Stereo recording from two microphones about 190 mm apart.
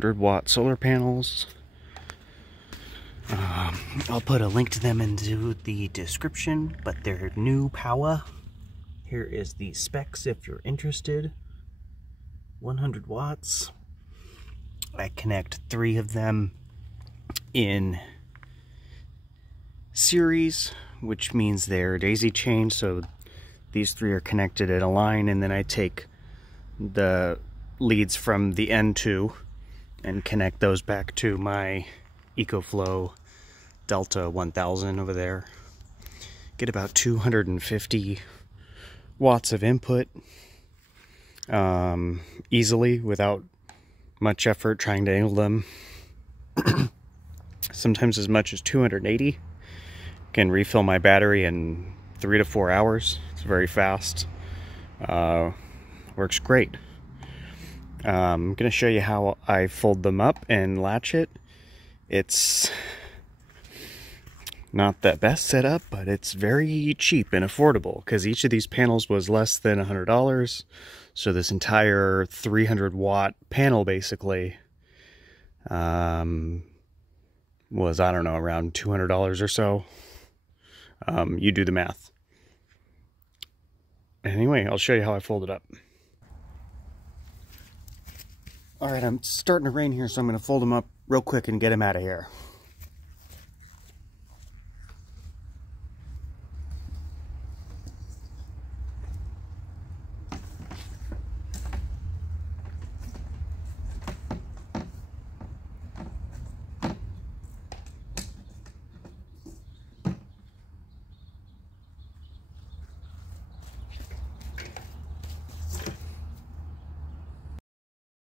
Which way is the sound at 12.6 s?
5° left (ahead or behind).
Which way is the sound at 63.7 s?
5° right (ahead or behind).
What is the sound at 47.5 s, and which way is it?
Speech, 5° left (ahead or behind).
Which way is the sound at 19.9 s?
5° left (ahead or behind).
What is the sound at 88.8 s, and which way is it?
Speech, 25° left (ahead or behind).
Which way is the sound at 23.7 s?
10° left (ahead or behind).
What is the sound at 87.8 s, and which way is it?
Horse, 45° left (ahead or behind).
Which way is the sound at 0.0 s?
5° left (ahead or behind).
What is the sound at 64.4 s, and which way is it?
Speech, 5° right (ahead or behind).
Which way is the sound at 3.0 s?
Centre (ahead or behind).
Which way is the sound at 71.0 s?
Centre (ahead or behind).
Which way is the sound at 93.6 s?
30° left (ahead or behind).